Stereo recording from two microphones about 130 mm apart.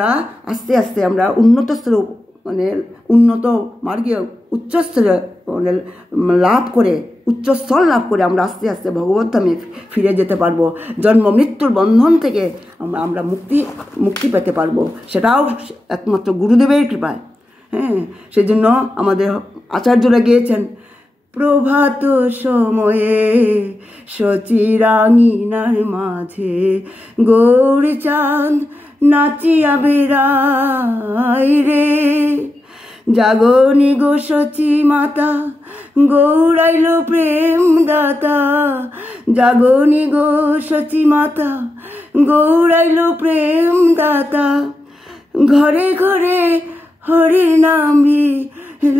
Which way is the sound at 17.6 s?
10° right (ahead or behind).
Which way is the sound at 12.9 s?
15° right (ahead or behind).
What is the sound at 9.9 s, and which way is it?
Speech, 15° right (ahead or behind).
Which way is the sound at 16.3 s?
5° right (ahead or behind).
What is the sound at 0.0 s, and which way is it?
Speech, 5° right (ahead or behind).